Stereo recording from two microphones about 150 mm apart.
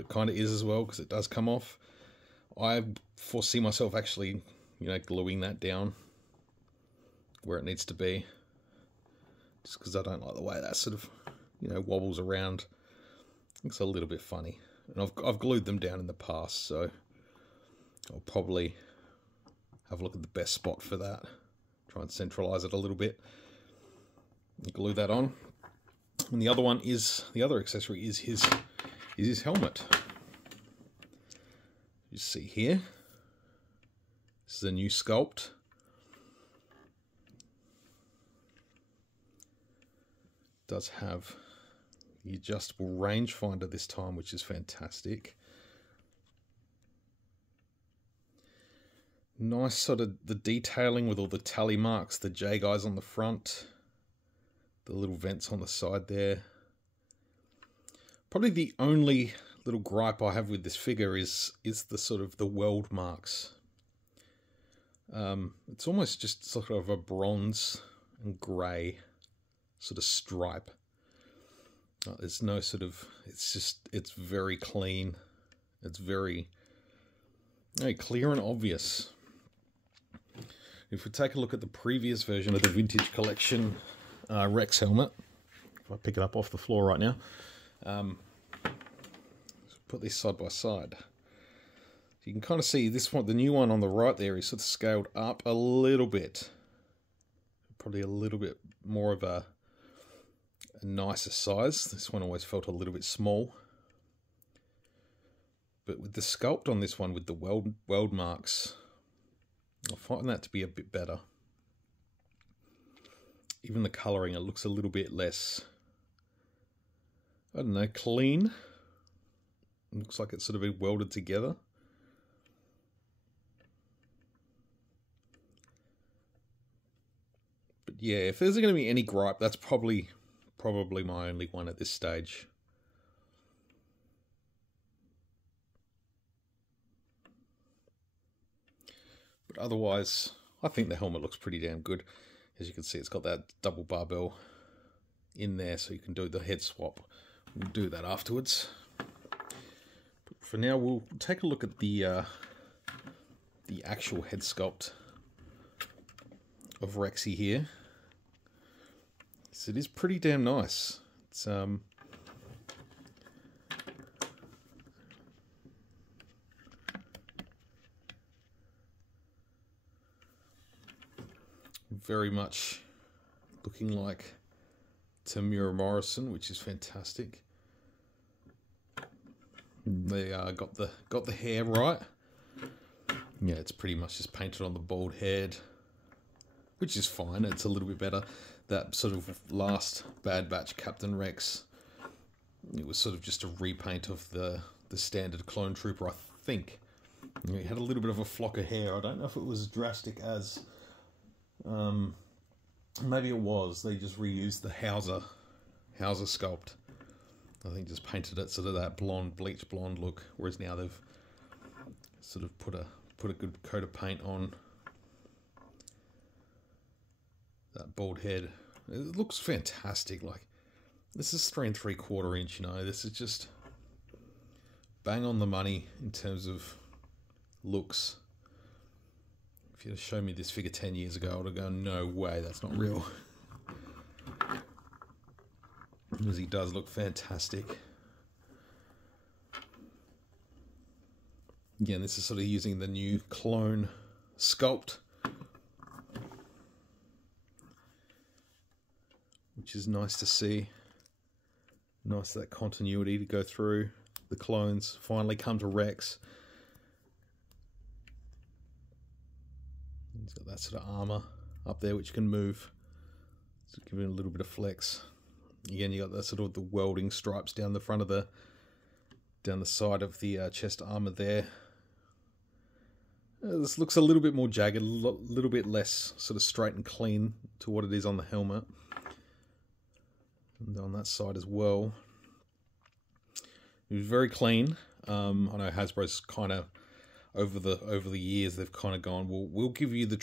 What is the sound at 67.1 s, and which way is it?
Speech, centre (ahead or behind).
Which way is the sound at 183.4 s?
Centre (ahead or behind).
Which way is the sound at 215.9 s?
5° right (ahead or behind).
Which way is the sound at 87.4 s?
Centre (ahead or behind).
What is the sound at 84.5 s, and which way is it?
Speech, 35° right (ahead or behind).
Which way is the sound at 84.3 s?
15° right (ahead or behind).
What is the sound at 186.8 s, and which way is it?
Speech, centre (ahead or behind).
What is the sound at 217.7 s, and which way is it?
Speech, centre (ahead or behind).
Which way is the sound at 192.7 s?
Centre (ahead or behind).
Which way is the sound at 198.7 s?
25° right (ahead or behind).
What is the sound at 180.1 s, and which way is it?
Speech, centre (ahead or behind).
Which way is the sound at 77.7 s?
Centre (ahead or behind).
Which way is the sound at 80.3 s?
5° right (ahead or behind).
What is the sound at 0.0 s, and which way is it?
Speech, centre (ahead or behind).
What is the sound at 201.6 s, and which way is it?
Speech, 25° right (ahead or behind).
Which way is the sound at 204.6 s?
Centre (ahead or behind).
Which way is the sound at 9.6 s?
Centre (ahead or behind).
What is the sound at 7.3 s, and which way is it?
Speech, centre (ahead or behind).